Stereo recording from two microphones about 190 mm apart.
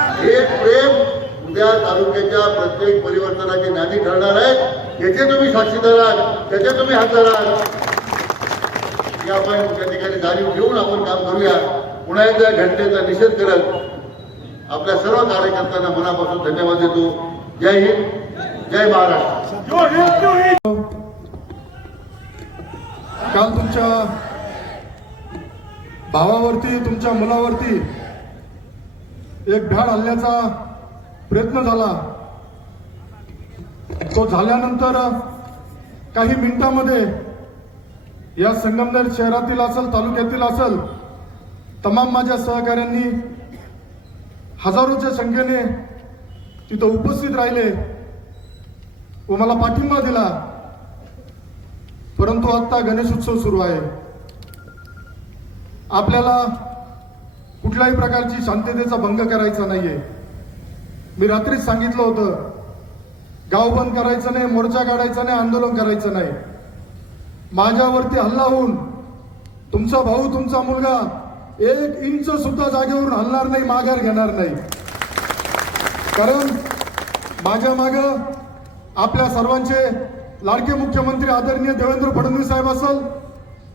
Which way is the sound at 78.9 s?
50° left (ahead or behind).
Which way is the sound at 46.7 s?
25° left (ahead or behind).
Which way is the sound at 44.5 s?
25° left (ahead or behind).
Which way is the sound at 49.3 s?
25° left (ahead or behind).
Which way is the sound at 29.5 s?
25° left (ahead or behind).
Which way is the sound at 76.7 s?
30° right (ahead or behind).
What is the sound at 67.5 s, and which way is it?
A man's voice, 25° left (ahead or behind).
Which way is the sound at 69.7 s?
25° left (ahead or behind).